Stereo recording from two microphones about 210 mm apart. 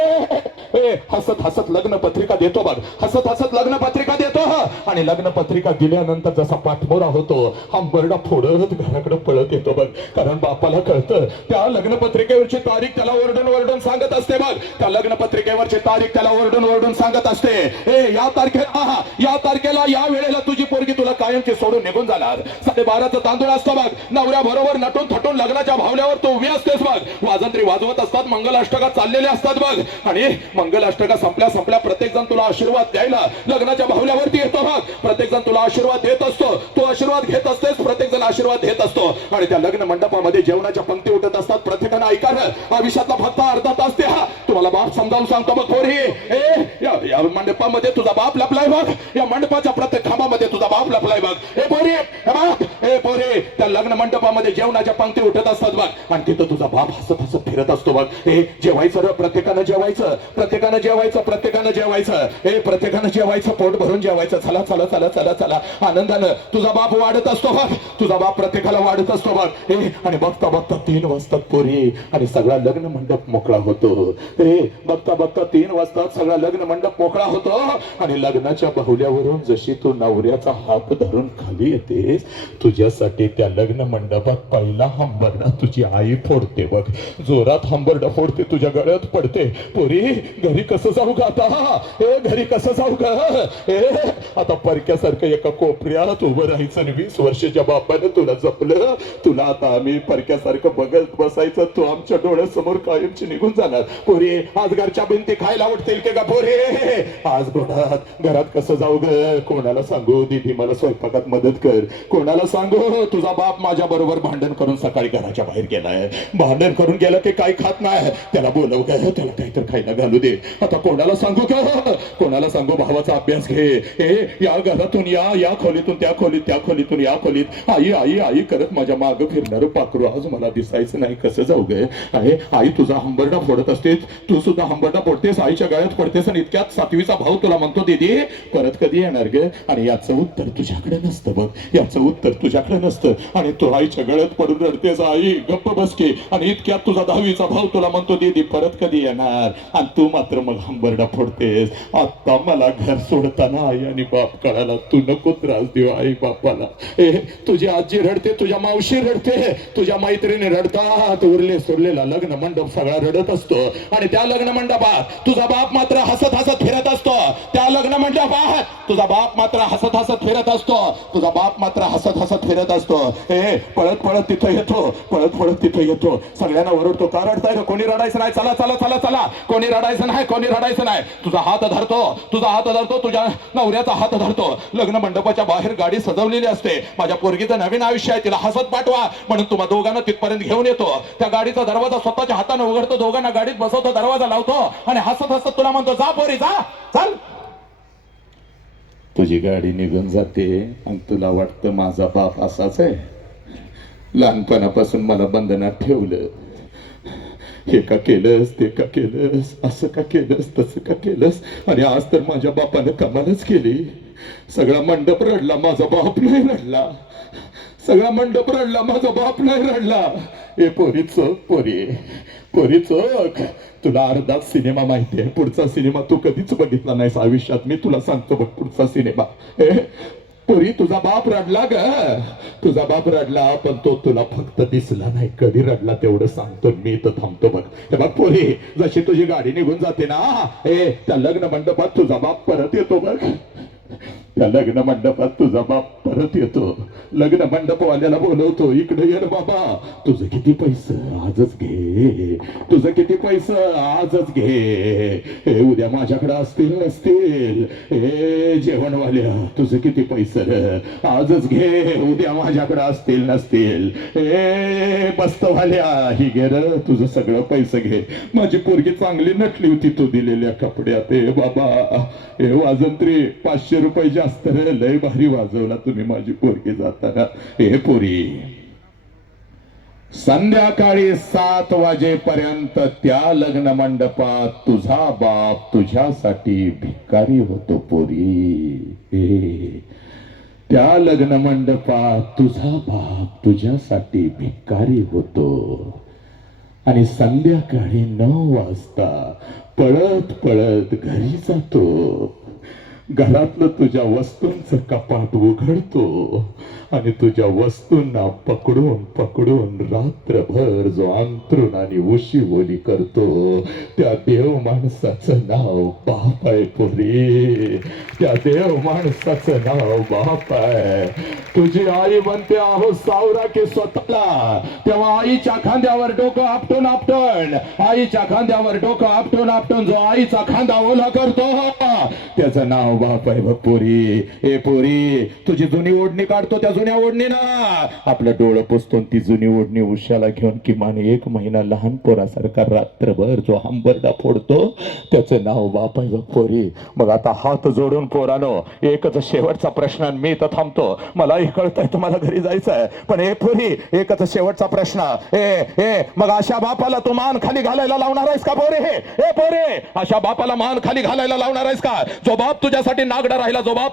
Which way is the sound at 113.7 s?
25° right (ahead or behind).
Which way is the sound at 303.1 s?
55° right (ahead or behind).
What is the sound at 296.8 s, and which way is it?
Speech, 60° right (ahead or behind).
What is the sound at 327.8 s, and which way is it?
Speech, 45° right (ahead or behind).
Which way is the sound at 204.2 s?
55° right (ahead or behind).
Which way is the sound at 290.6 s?
55° right (ahead or behind).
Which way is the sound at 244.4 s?
45° right (ahead or behind).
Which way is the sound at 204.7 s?
55° right (ahead or behind).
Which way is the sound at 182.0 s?
5° right (ahead or behind).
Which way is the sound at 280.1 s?
55° right (ahead or behind).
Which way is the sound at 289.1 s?
60° right (ahead or behind).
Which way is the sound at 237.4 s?
60° right (ahead or behind).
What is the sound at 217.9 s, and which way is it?
Speech, 60° right (ahead or behind).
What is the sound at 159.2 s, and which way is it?
A man's voice, 45° right (ahead or behind).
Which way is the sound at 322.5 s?
45° right (ahead or behind).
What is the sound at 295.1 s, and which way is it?
Speech, 55° right (ahead or behind).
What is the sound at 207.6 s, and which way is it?
Speech, 55° right (ahead or behind).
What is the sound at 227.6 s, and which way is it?
A man's voice, 55° right (ahead or behind).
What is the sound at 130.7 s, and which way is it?
Speech, 55° right (ahead or behind).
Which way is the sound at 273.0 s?
60° right (ahead or behind).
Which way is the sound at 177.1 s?
15° right (ahead or behind).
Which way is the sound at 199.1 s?
35° right (ahead or behind).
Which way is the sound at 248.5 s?
55° right (ahead or behind).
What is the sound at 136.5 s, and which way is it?
Speech, 55° right (ahead or behind).